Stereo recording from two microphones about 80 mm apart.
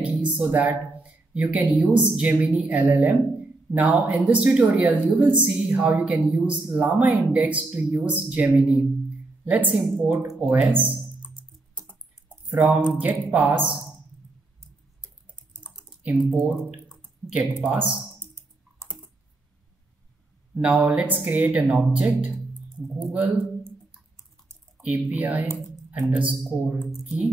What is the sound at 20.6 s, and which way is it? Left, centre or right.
Speech, right.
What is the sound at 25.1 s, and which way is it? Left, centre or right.
A man's voice, right.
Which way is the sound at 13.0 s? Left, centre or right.
Right.